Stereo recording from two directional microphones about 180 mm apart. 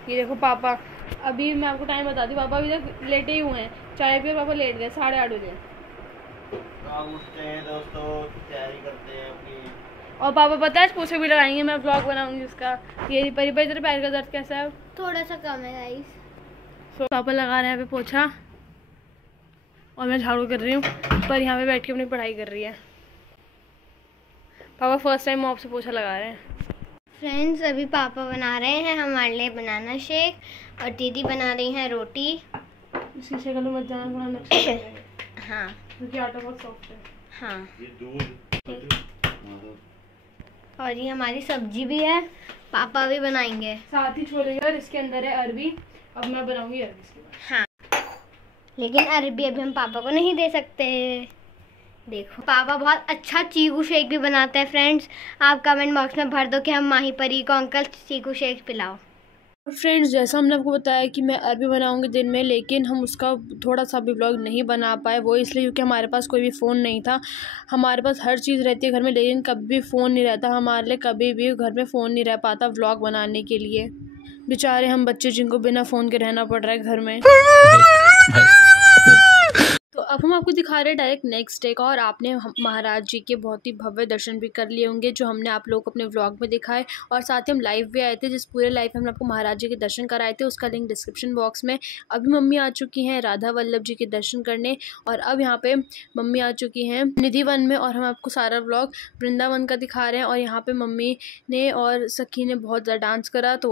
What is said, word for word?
ये देखो पापा, अभी मैं आपको टाइम बता दी, पापा अभी तक लेटे ही हुए हैं, चाय पे पापा लेट गए साढ़े आठ बजे। उठते हैं दोस्तों, तैयारी करते हैं अपनी। और पापा पता है पूछे भी लगाएंगे, मैं ब्लॉग बनाऊंगी उसका। ये परी भाई तेरे पैर का दर्द कैसा है? थोड़ा सा कम है गाइस। so, पापा लगा रहे हैं पे पोछा और मैं झाड़ू कर रही हूँ, पर यहाँ पे बैठ के अपनी पढ़ाई कर रही है। पापा फर्स्ट टाइम मॉप से पोछा लगा रहे हैं। फ्रेंड्स अभी पापा बना रहे हैं हमारे लिए बनाना शेक और दीदी बना रही हैं रोटी। इसकी शक्ल मत जाना, थोड़ा नक्शा हाँ क्योंकि आटा बहुत सॉफ्ट है। हाँ ये दूध और ये हमारी सब्जी भी है, पापा भी बनाएंगे साथ ही छोले। और इसके अंदर है अरबी, अब मैं बनाऊंगी अरबी इसके बाद। हाँ लेकिन अरबी अभी हम पापा को नहीं दे सकते। देखो पापा बहुत अच्छा चीकू शेक भी बनाते हैं। फ्रेंड्स आप कमेंट बॉक्स में भर दो कि हम माही परी को अंकल चीकू शेक पिलाओ। फ्रेंड्स जैसा हमने आपको बताया कि मैं अरबी बनाऊंगी दिन में, लेकिन हम उसका थोड़ा सा भी व्लॉग नहीं बना पाए। वो इसलिए क्योंकि हमारे पास कोई भी फ़ोन नहीं था। हमारे पास हर चीज़ रहती है घर में, लेकिन कभी भी फ़ोन नहीं रहता हमारे लिए, कभी भी घर में फ़ोन नहीं रह पाता व्लॉग बनाने के लिए। बेचारे हम बच्चे जिनको बिना फ़ोन के रहना पड़ रहा है घर में। तो अब हम आपको दिखा रहे हैं डायरेक्ट नेक्स्ट डे का, और आपने महाराज जी के बहुत ही भव्य दर्शन भी कर लिए होंगे जो हमने आप लोगों को अपने व्लॉग में दिखाए। और साथ ही हम लाइव भी आए थे, जिस पूरे लाइव में हमने आपको महाराज जी के दर्शन कराए थे, उसका लिंक डिस्क्रिप्शन बॉक्स में। अभी मम्मी आ चुकी हैं राधा वल्लभ जी के दर्शन करने, और अब यहाँ पे मम्मी आ चुकी हैं निधि वन में, और हम आपको सारा व्लॉग वृंदावन का दिखा रहे हैं। और यहाँ पर मम्मी ने और सखी ने बहुत ज़्यादा डांस करा, तो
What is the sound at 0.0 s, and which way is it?
A woman's voice, 20° right (ahead or behind).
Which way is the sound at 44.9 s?
50° right (ahead or behind).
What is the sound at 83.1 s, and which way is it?
Speech, 55° left (ahead or behind).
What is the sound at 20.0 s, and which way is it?
A woman's voice, 5° left (ahead or behind).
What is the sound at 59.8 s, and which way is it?
A woman's voice, 35° left (ahead or behind).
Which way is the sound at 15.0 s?
30° right (ahead or behind).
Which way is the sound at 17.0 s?
5° left (ahead or behind).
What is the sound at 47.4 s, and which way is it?
Speech, 5° right (ahead or behind).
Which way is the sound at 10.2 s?
10° right (ahead or behind).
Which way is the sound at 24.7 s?
5° left (ahead or behind).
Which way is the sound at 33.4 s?
20° right (ahead or behind).